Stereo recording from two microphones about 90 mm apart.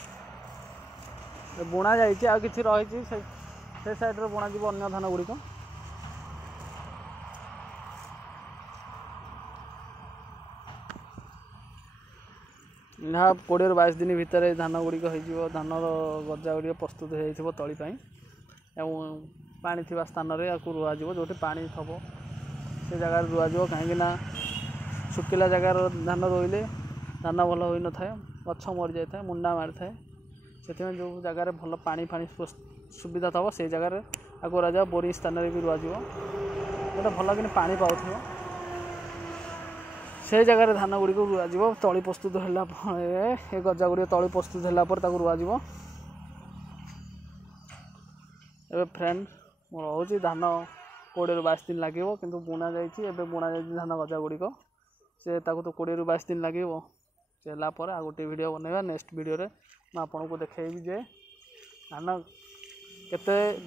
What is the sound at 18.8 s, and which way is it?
Speech, 25° left (ahead or behind).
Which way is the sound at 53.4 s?
45° left (ahead or behind).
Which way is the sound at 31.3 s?
25° left (ahead or behind).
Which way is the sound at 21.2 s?
35° left (ahead or behind).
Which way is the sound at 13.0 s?
30° left (ahead or behind).